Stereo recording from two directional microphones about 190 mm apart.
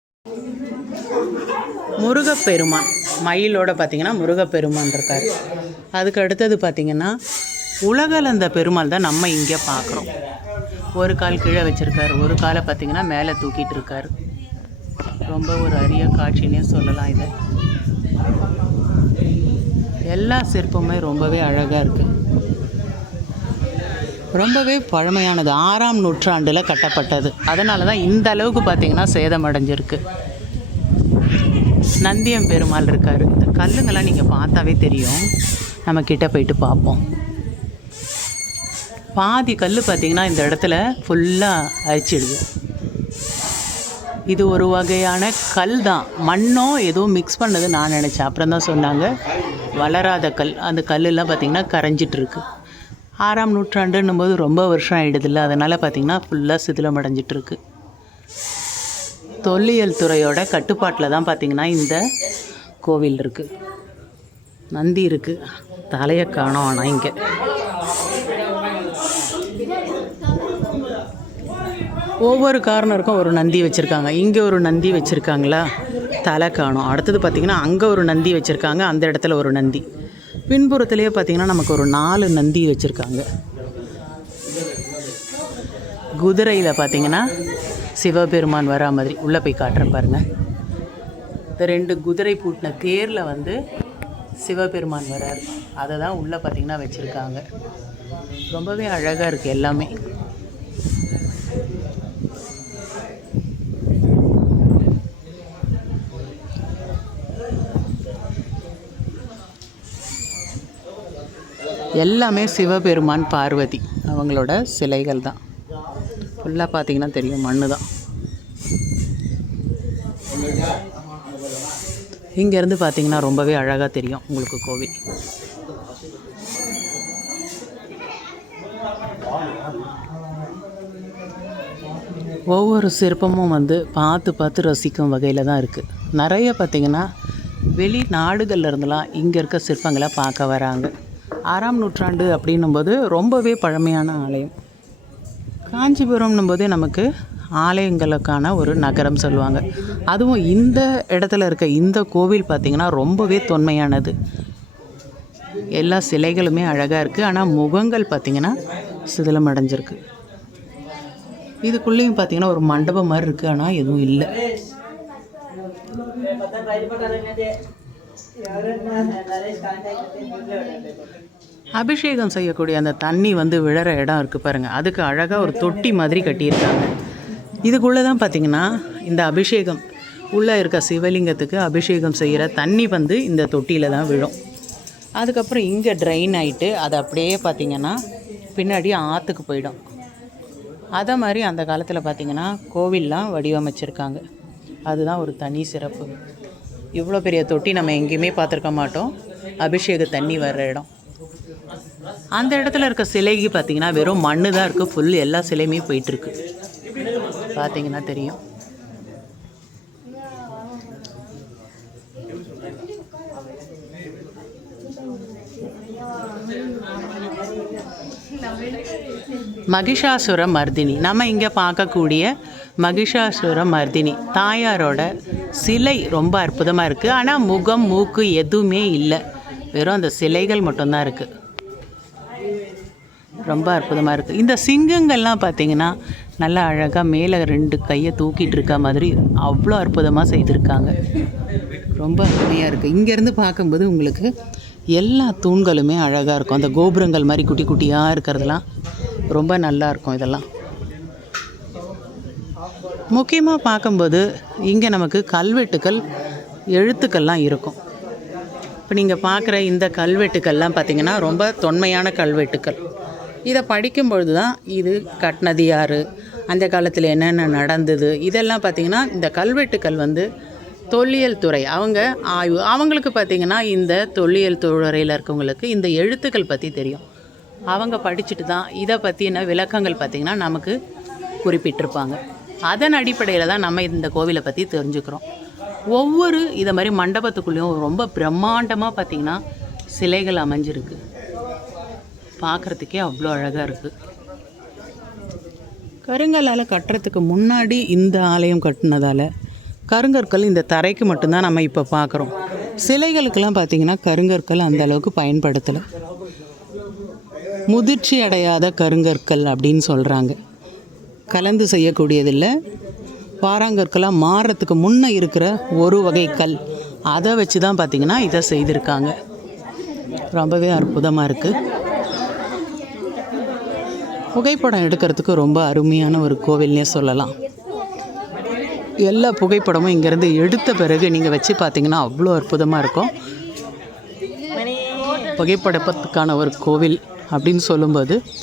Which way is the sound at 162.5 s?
20° right (ahead or behind).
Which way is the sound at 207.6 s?
5° right (ahead or behind).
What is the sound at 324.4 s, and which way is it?
A man's voice, 30° right (ahead or behind).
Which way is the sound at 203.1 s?
5° right (ahead or behind).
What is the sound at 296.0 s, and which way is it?
Speech, 35° right (ahead or behind).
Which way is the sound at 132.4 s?
20° right (ahead or behind).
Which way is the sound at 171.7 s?
5° right (ahead or behind).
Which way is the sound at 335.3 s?
Centre (ahead or behind).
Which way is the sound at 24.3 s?
55° right (ahead or behind).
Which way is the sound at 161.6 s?
30° right (ahead or behind).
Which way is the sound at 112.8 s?
10° right (ahead or behind).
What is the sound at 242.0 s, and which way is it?
Speech, 35° right (ahead or behind).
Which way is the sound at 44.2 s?
5° right (ahead or behind).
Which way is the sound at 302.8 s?
20° right (ahead or behind).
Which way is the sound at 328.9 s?
25° right (ahead or behind).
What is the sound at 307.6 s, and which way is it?
Speech, 40° right (ahead or behind).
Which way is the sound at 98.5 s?
5° left (ahead or behind).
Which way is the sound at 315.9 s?
30° right (ahead or behind).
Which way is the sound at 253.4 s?
5° left (ahead or behind).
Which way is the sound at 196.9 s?
5° right (ahead or behind).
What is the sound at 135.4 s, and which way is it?
Speech, 15° right (ahead or behind).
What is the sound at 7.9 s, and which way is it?
Speech, 15° right (ahead or behind).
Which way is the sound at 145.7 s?
35° right (ahead or behind).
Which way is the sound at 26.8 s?
25° right (ahead or behind).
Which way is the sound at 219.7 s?
15° right (ahead or behind).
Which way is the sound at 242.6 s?
60° right (ahead or behind).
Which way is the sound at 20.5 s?
20° right (ahead or behind).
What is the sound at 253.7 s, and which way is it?
Speech, 15° right (ahead or behind).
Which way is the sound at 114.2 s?
25° right (ahead or behind).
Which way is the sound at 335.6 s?
15° right (ahead or behind).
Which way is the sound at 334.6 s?
15° left (ahead or behind).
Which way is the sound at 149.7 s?
15° right (ahead or behind).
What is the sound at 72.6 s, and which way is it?
Speech, 10° left (ahead or behind).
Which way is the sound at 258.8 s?
10° right (ahead or behind).